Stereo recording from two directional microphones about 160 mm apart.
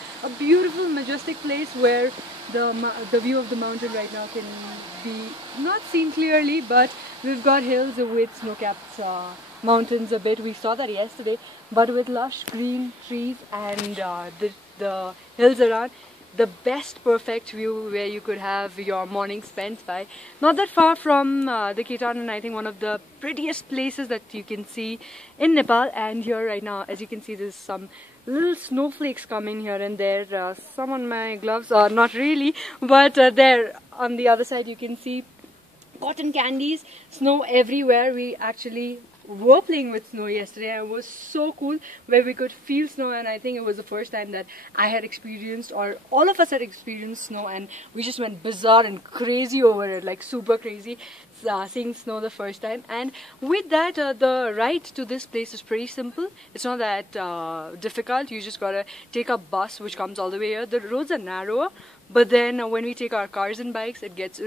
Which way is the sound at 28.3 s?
10° right (ahead or behind).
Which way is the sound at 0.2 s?
90° right.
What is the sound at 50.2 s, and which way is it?
Speech, 10° right (ahead or behind).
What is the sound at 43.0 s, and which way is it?
A woman's voice, 65° right (ahead or behind).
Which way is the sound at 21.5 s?
10° left (ahead or behind).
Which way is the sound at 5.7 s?
85° right.